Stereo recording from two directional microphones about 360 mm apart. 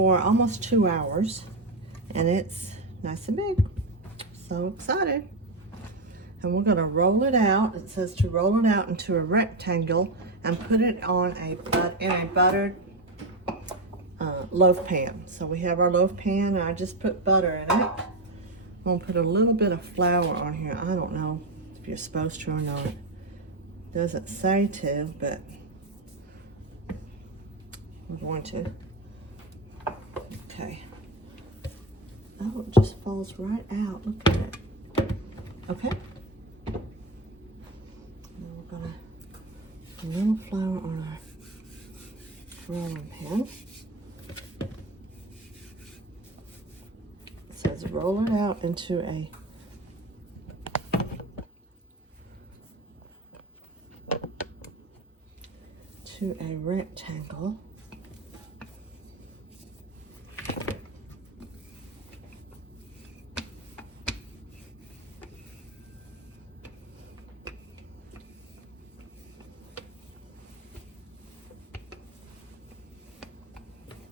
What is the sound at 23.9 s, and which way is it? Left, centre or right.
Speech, centre.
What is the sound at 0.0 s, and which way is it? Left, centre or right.
A woman's voice, centre.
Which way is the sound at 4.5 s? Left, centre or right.
Right.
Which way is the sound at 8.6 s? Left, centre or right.
Right.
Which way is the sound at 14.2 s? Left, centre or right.
Centre.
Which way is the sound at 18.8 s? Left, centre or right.
Right.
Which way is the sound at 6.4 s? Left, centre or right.
Right.